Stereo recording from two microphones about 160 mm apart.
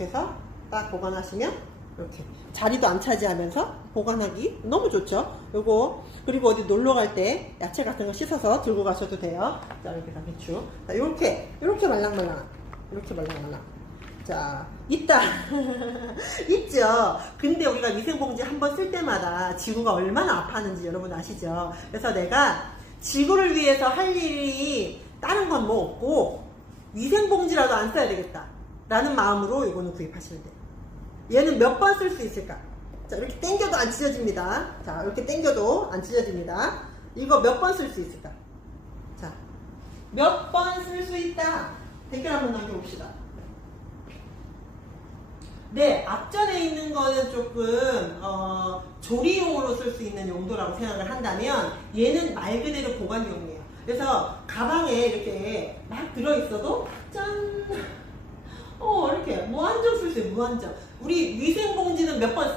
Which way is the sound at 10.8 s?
15° left (ahead or behind).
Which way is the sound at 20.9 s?
15° left (ahead or behind).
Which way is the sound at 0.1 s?
20° left (ahead or behind).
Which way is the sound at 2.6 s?
35° left (ahead or behind).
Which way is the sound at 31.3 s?
15° left (ahead or behind).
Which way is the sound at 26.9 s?
15° left (ahead or behind).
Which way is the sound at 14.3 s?
30° left (ahead or behind).